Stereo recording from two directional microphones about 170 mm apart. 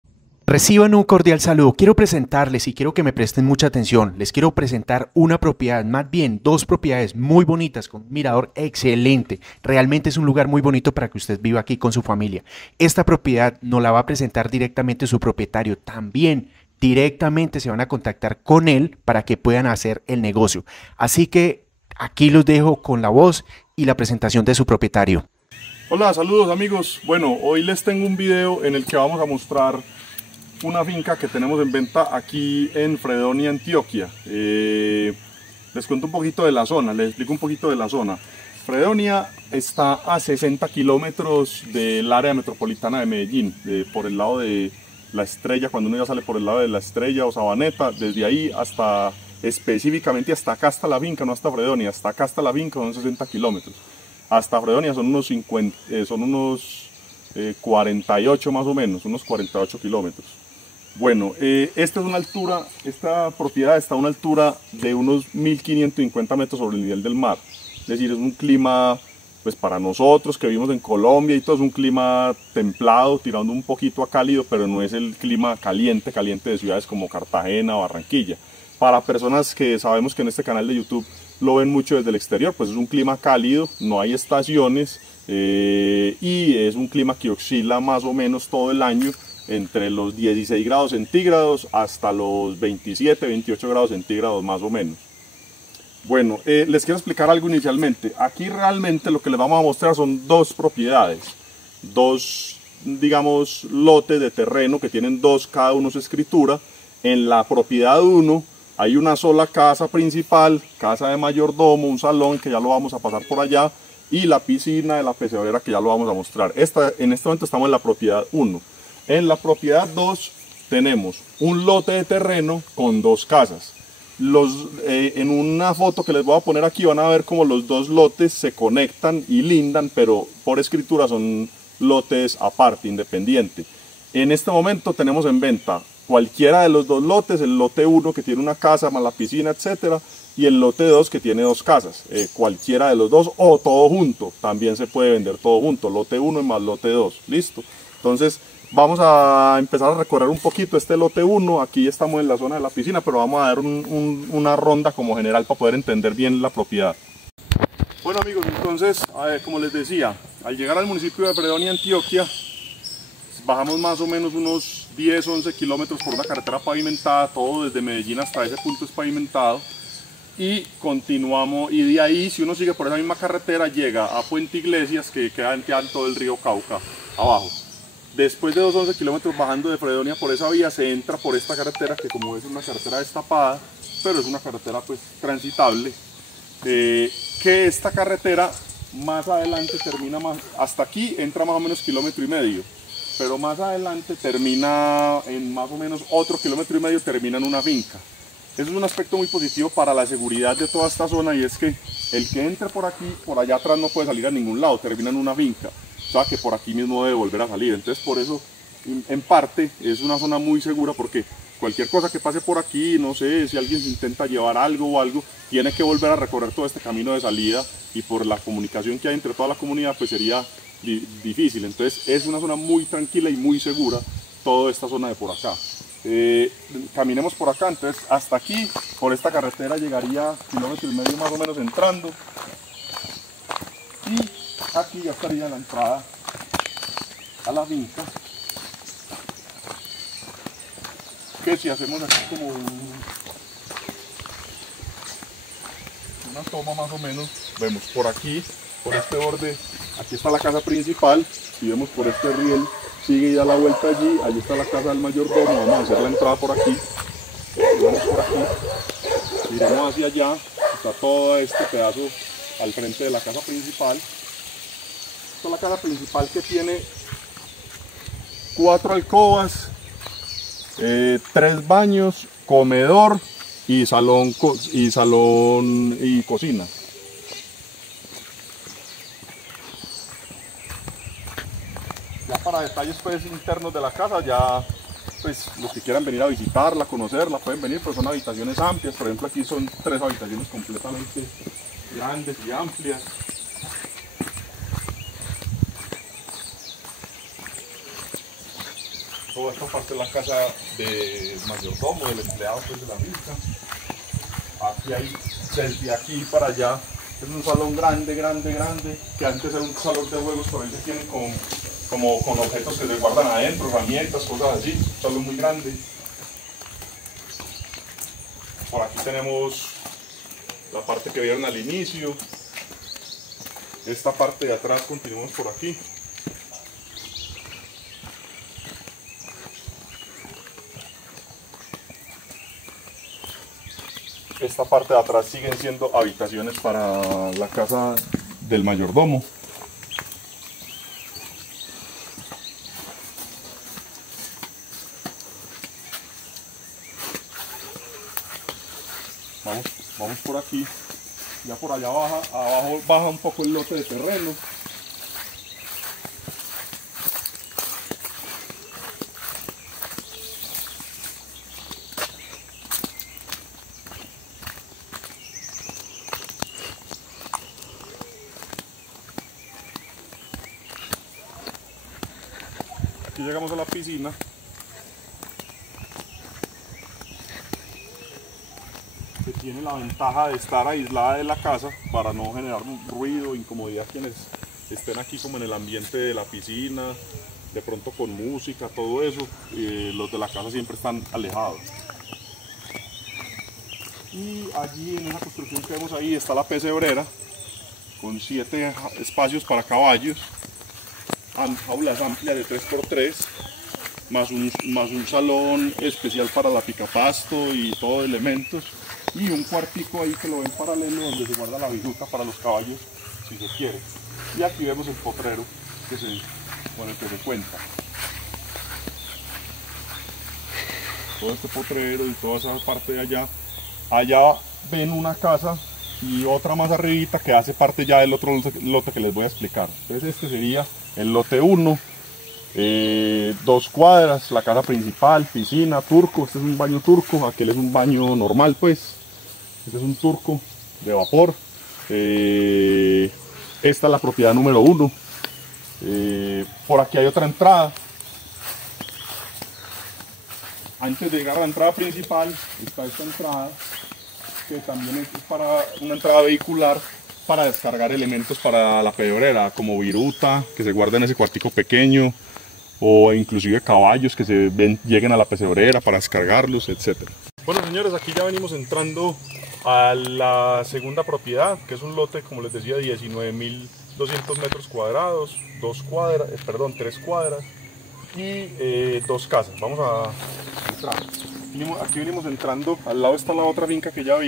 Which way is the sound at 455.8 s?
55° right (ahead or behind).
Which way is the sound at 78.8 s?
15° right (ahead or behind).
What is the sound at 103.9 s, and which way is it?
Speech, 15° right (ahead or behind).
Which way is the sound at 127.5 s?
5° right (ahead or behind).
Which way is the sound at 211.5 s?
Centre (ahead or behind).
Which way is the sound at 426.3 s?
45° right (ahead or behind).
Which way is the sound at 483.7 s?
75° right (ahead or behind).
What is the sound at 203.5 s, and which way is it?
Speech, 40° right (ahead or behind).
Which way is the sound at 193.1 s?
15° right (ahead or behind).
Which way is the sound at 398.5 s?
50° right (ahead or behind).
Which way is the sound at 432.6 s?
10° left (ahead or behind).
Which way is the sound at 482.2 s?
20° right (ahead or behind).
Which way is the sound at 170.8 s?
15° right (ahead or behind).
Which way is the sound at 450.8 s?
50° right (ahead or behind).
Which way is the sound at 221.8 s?
25° right (ahead or behind).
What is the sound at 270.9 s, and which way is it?
Speech, 25° right (ahead or behind).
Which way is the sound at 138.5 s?
20° right (ahead or behind).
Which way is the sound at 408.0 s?
60° right (ahead or behind).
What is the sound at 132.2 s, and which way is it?
Speech, 20° right (ahead or behind).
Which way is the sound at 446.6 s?
20° right (ahead or behind).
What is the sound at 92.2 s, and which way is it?
Cricket, 5° right (ahead or behind).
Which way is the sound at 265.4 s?
35° left (ahead or behind).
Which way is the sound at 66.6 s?
25° right (ahead or behind).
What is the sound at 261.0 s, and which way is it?
Speech, 50° left (ahead or behind).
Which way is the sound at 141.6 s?
30° right (ahead or behind).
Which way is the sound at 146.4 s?
25° right (ahead or behind).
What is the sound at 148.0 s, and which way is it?
Speech, 15° right (ahead or behind).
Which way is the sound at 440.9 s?
45° left (ahead or behind).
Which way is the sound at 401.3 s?
60° right (ahead or behind).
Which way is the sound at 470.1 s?
15° right (ahead or behind).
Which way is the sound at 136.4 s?
15° right (ahead or behind).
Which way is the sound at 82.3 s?
20° right (ahead or behind).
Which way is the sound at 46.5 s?
35° right (ahead or behind).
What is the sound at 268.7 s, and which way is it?
Speech, 15° right (ahead or behind).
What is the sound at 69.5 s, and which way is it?
Speech, 15° right (ahead or behind).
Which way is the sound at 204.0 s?
30° right (ahead or behind).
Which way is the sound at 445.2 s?
Centre (ahead or behind).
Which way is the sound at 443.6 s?
40° left (ahead or behind).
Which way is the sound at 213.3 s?
25° right (ahead or behind).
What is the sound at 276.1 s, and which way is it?
Speech, 45° left (ahead or behind).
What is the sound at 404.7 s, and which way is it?
Speech, 85° right.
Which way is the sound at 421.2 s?
50° right (ahead or behind).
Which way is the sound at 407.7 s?
75° right (ahead or behind).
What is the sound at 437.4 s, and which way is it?
Speech, 40° left (ahead or behind).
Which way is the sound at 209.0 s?
15° right (ahead or behind).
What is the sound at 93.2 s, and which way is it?
Speech, 20° right (ahead or behind).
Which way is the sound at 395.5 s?
25° right (ahead or behind).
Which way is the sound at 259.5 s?
30° left (ahead or behind).